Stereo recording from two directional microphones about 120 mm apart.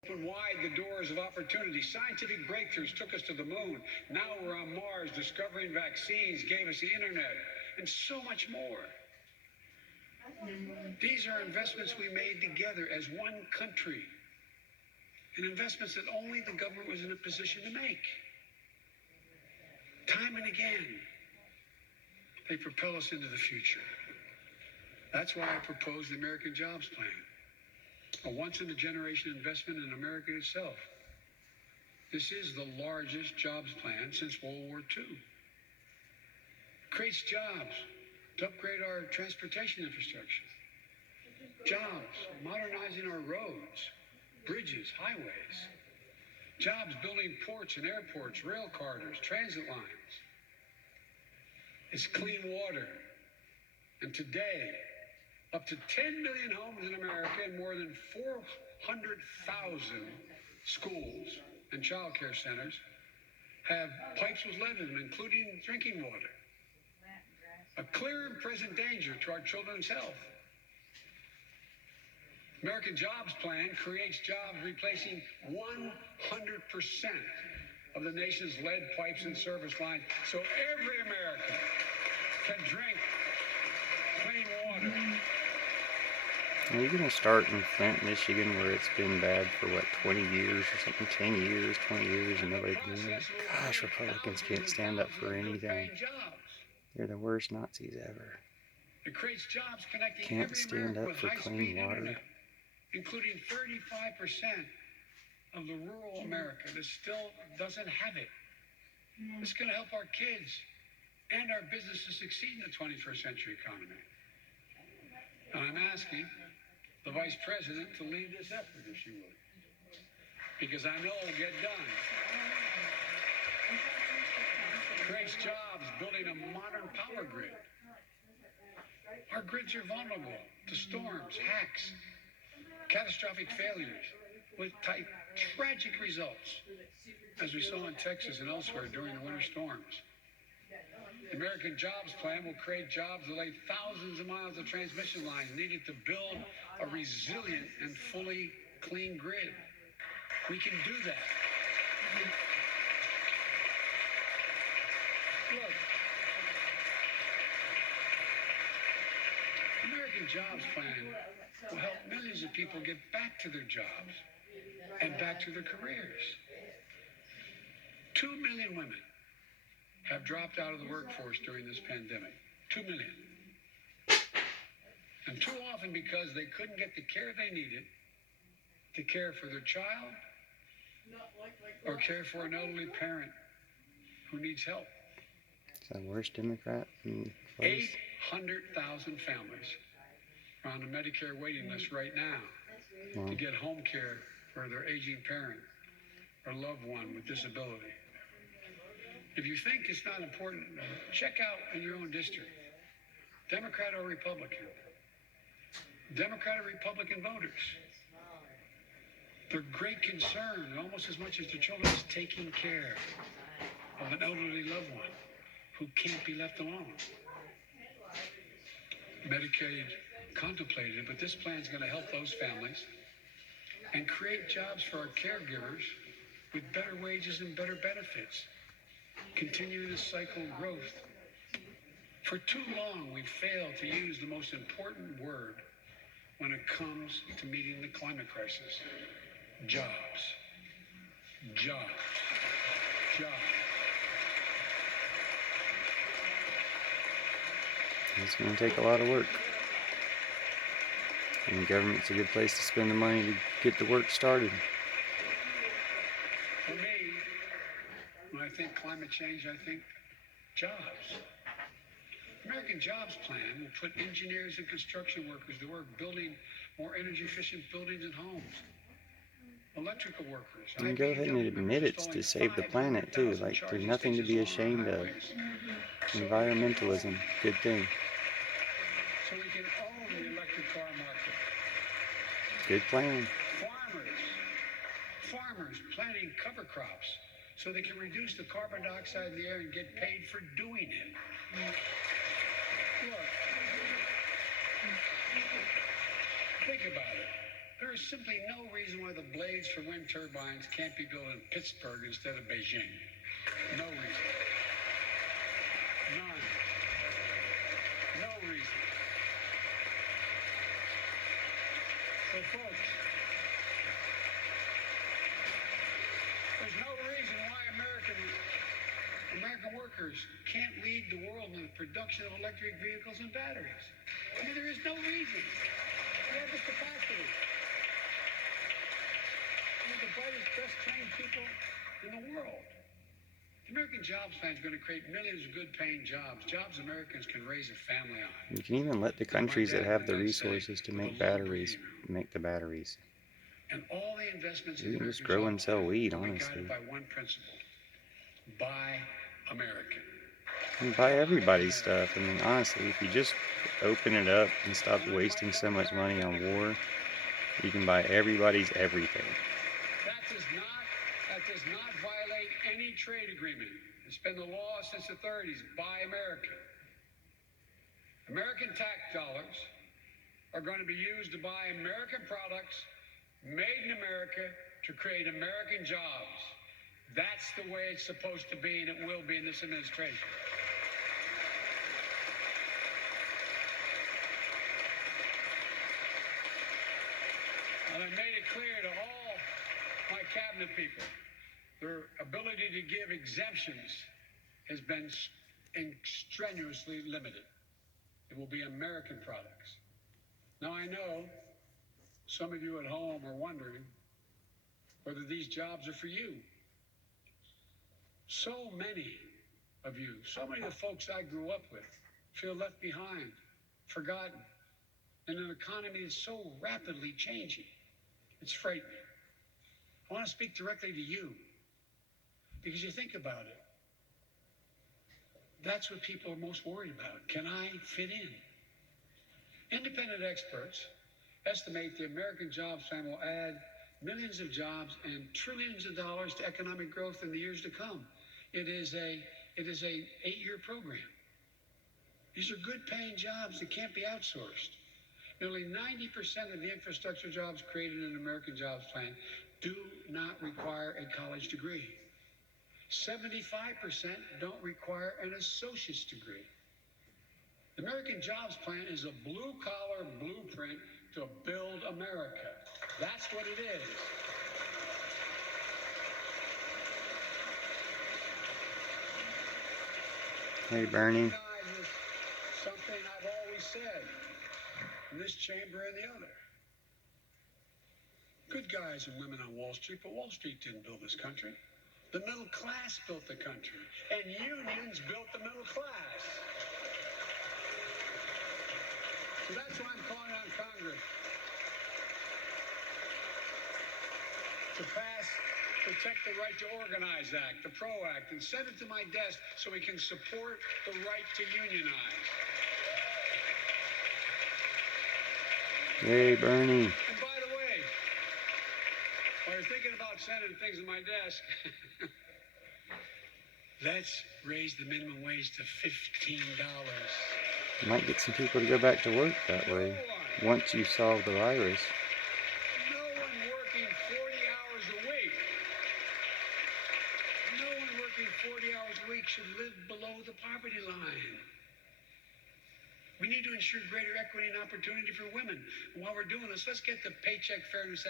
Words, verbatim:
Open wide the doors of opportunity. Scientific breakthroughs took us to the moon. Now we're on Mars. Discovering vaccines gave us the internet, and so much more. These are investments we made together as one country, and investments that only the government was in a position to make. Time and again, they propel us into the future. That's why I proposed the American Jobs Plan, a once-in-a-generation investment in America itself. This is the largest jobs plan since World War Two. It creates jobs to upgrade our transportation infrastructure. Jobs modernizing our roads, bridges, highways. Jobs building ports and airports, rail corridors, transit lines. It's clean water. And today, up to ten million homes in America and more than four hundred thousand schools and child care centers have pipes with lead in them, including drinking water. A clear and present danger to our children's health. American Jobs Plan creates jobs replacing one hundred percent of the nation's lead pipes and service lines, so every American can drink clean water. We're going to start in Flint, Michigan, where it's been bad for, what, twenty years or something, ten years, twenty years, and nobody's doing it. Gosh, Republicans can't stand up for anything. They're the worst Nazis ever. It creates jobs connecting can't stand up for clean water. Internet, including thirty-five percent of the rural America that still doesn't have it. This is going to help our kids and our businesses succeed in the twenty-first century economy. And I'm asking the Vice President to lead this effort, if she would, because I know it'll get done. Creates jobs building a modern power grid. Our grids are vulnerable to storms, hacks, catastrophic failures, with type tragic results, as we saw in Texas and elsewhere during the winter storms. The American Jobs Plan will create jobs that lay thousands of miles of transmission lines needed to build a resilient and fully clean grid. We can do that. Look, the American Jobs Plan will help millions of people get back to their jobs and back to their careers. Two million women have dropped out of the workforce during this pandemic. Two million. And too often because they couldn't get the care they needed to care for their child or care for an elderly parent who needs help. Is that worst Democrat in place? eight hundred thousand families are on the Medicare waiting list right now wow. to get home care for their aging parent or loved one with disability. If you think it's not important, check out in your own district, Democrat or Republican, Democrat or Republican voters. Their great concern, almost as much as the children, is taking care of an elderly loved one who can't be left alone. Medicaid contemplated it, but this plan is going to help those families and create jobs for our caregivers with better wages and better benefits. Continue this cycle of growth. For too long, we've failed to use the most important word when it comes to meeting the climate crisis. Jobs. Jobs. Jobs. It's going to take a lot of work. And the government's a good place to spend the money to get the work started. For me, when I think climate change, I think jobs. The American Jobs Plan will put engineers and construction workers to work building more energy-efficient buildings and homes, Electrical workers. And go ahead and admit it's to save the planet too. Like, there's nothing to be ashamed of. Environmentalism, good thing. So we can own the electric car market. Good plan. Farmers. Farmers planting cover crops so they can reduce the carbon dioxide in the air and get paid for doing it. Look. Think about it. There is simply no reason why the blades for wind turbines can't be built in Pittsburgh instead of Beijing. No reason. None. No reason. So, folks, there's no reason why American, American workers can't lead the world in the production of electric vehicles and batteries. I mean, there is no reason. We have the capacity. We're the brightest, best trained people in the world. The American Jobs Plan is going to create millions of good-paying jobs, jobs Americans can raise a family on. You can even let the countries that have the resources to make batteries make the batteries. And all the investments you can just grow and sell weed, honestly. By one principle: buy American. And buy everybody's stuff. I mean, honestly, if you just open it up and stop wasting so much money on war, you can buy everybody's everything. That does not, that does not violate any trade agreement. It's been the law since the thirties. Buy American. American tax dollars are going to be used to buy American products made in America to create American jobs. That's the way it's supposed to be, and it will be in this administration. And I made it clear to all my cabinet people, their ability to give exemptions has been strenuously limited. It will be American products. Now, I know some of you at home are wondering whether these jobs are for you. So many of you, so many of the folks I grew up with, feel left behind, forgotten, in an economy that's so rapidly changing. It's frightening. I want to speak directly to you, because you think about it. That's what people are most worried about. Can I fit in? Independent experts estimate the American Jobs Plan will add millions of jobs and trillions of dollars to economic growth in the years to come. It is a it is a eight-year program. These are good-paying jobs that can't be outsourced. Nearly ninety percent of the infrastructure jobs created in the American Jobs Plan do not require a college degree. seventy-five percent don't require an associate's degree. The American Jobs Plan is a blue-collar blueprint to build America. That's what it is. Hey, Bernie. Something I've always said in this chamber and the other. Good guys and women on Wall Street, but Wall Street didn't build this country. The middle class built the country, and unions built the middle class. So that's why I'm calling on Congress to pass Protect the Right to Organize Act, the PRO Act, and send it to my desk so we can support the right to unionize. Hey, Bernie. And by the way, while you're thinking about sending things to my desk, let's raise the minimum wage to fifteen dollars. You might get some people to go back to work that no way one, once you solve the virus. No one working forty hours a week. No one working forty hours a week should live below the poverty line. We need to ensure greater equity and opportunity for women. And while we're doing this, let's get the Paycheck Fairness Act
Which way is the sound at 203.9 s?
35° left (ahead or behind).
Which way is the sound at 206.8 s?
40° left (ahead or behind).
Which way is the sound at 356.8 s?
45° left (ahead or behind).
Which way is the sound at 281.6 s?
15° right (ahead or behind).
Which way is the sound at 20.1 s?
35° left (ahead or behind).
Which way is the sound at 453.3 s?
15° right (ahead or behind).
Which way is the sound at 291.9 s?
15° right (ahead or behind).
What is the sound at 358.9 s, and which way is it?
Speech, 45° left (ahead or behind).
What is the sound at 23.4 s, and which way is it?
A man's voice, 35° left (ahead or behind).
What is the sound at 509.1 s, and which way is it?
A man's voice, 45° left (ahead or behind).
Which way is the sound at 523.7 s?
45° left (ahead or behind).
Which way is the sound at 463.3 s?
15° right (ahead or behind).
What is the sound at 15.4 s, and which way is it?
Speech, 40° left (ahead or behind).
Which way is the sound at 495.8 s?
50° left (ahead or behind).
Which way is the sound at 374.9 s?
40° left (ahead or behind).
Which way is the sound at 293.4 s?
15° right (ahead or behind).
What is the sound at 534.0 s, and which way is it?
Speech, 45° left (ahead or behind).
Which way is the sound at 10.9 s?
30° left (ahead or behind).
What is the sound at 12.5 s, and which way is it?
Speech, 35° left (ahead or behind).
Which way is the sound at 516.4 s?
40° left (ahead or behind).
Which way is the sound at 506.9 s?
40° left (ahead or behind).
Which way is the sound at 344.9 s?
5° left (ahead or behind).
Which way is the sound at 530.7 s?
35° left (ahead or behind).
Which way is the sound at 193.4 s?
35° left (ahead or behind).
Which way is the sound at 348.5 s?
40° left (ahead or behind).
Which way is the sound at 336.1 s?
45° left (ahead or behind).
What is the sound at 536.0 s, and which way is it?
A man's voice, 35° left (ahead or behind).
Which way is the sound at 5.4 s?
30° left (ahead or behind).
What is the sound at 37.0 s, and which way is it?
A man's voice, 30° left (ahead or behind).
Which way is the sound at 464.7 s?
10° right (ahead or behind).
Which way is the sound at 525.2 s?
45° left (ahead or behind).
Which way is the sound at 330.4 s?
45° left (ahead or behind).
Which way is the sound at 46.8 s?
35° left (ahead or behind).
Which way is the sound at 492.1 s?
10° right (ahead or behind).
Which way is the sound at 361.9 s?
45° left (ahead or behind).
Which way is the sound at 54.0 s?
35° left (ahead or behind).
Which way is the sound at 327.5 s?
45° left (ahead or behind).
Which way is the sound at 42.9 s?
35° left (ahead or behind).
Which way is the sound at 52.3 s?
35° left (ahead or behind).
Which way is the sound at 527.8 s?
45° left (ahead or behind).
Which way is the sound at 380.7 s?
45° left (ahead or behind).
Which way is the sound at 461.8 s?
40° left (ahead or behind).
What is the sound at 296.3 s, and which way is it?
Radio, 45° left (ahead or behind).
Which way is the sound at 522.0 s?
45° left (ahead or behind).